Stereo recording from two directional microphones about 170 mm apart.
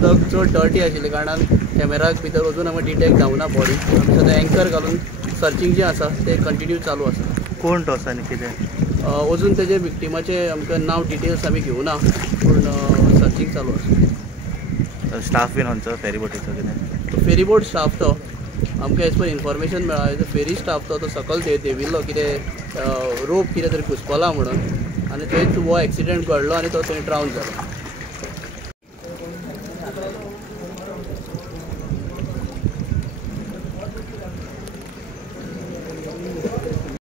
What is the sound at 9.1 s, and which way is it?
Speech, centre (ahead or behind).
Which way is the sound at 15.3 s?
10° right (ahead or behind).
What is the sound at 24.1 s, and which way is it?
Speech, 5° right (ahead or behind).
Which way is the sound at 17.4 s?
5° right (ahead or behind).